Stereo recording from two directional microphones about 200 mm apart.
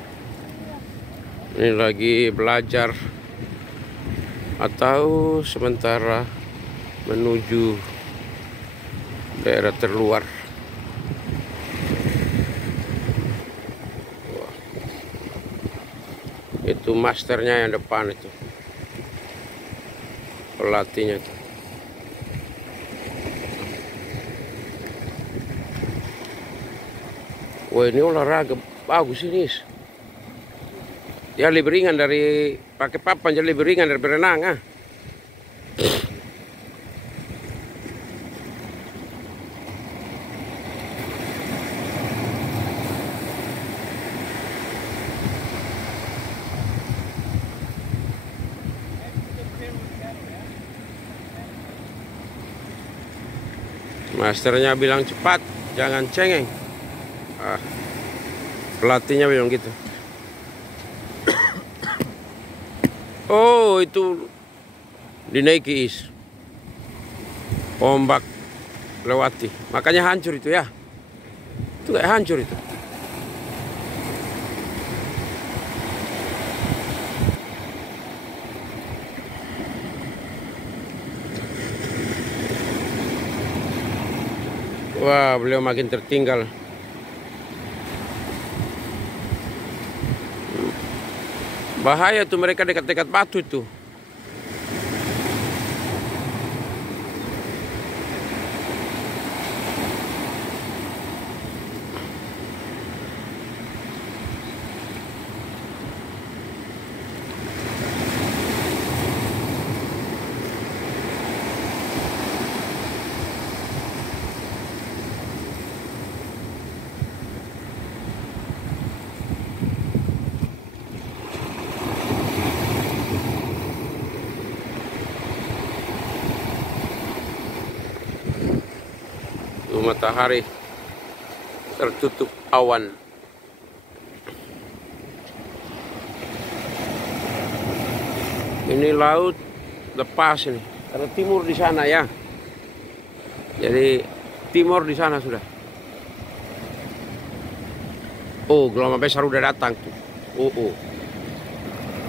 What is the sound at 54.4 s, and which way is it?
Speech, centre (ahead or behind).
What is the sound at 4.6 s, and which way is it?
Speech, centre (ahead or behind).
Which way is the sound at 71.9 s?
5° left (ahead or behind).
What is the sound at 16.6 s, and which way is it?
Speech, centre (ahead or behind).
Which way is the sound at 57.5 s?
Centre (ahead or behind).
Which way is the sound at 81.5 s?
80° right.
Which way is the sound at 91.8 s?
Centre (ahead or behind).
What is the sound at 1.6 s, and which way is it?
Speech, centre (ahead or behind).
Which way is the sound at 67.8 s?
Centre (ahead or behind).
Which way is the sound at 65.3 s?
Centre (ahead or behind).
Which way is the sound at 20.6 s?
Centre (ahead or behind).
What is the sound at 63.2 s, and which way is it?
Speech, centre (ahead or behind).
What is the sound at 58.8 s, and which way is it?
Speech, centre (ahead or behind).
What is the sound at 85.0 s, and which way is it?
Speech, centre (ahead or behind).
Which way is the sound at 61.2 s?
25° left (ahead or behind).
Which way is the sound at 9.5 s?
Centre (ahead or behind).